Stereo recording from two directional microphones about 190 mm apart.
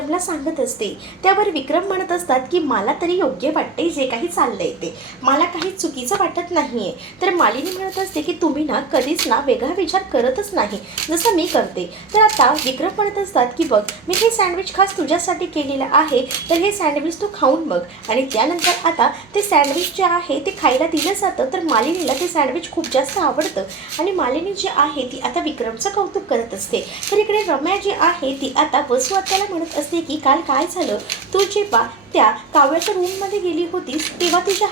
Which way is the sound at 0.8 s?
25° left (ahead or behind).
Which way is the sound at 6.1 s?
30° left (ahead or behind).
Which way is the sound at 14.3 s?
30° left (ahead or behind).